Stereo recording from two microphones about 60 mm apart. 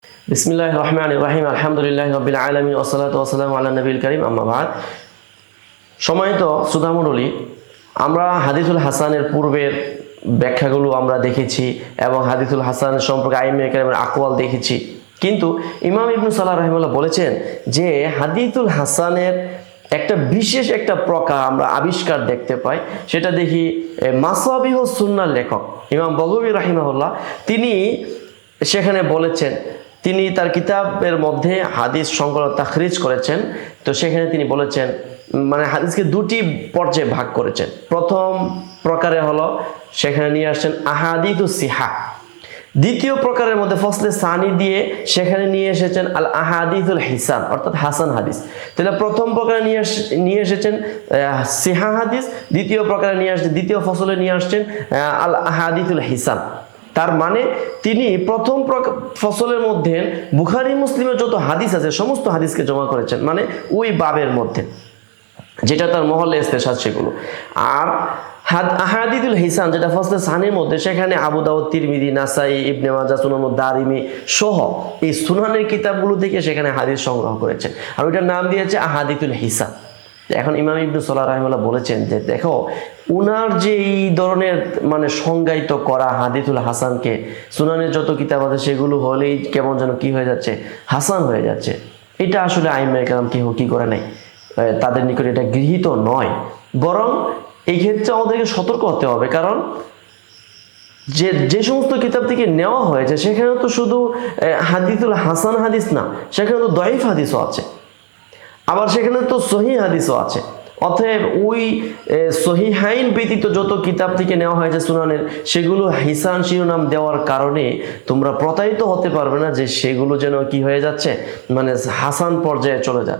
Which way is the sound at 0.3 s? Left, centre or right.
Centre.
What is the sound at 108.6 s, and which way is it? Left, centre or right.
A man's voice, right.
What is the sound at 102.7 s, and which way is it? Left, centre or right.
A man's voice, right.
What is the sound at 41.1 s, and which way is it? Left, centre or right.
A man's voice, right.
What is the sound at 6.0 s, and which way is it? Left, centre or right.
Speech, right.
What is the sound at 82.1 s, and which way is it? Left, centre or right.
A man's voice, right.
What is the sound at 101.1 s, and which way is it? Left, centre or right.
A man's voice, right.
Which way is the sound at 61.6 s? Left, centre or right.
Right.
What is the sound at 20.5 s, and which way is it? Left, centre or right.
A man's voice, right.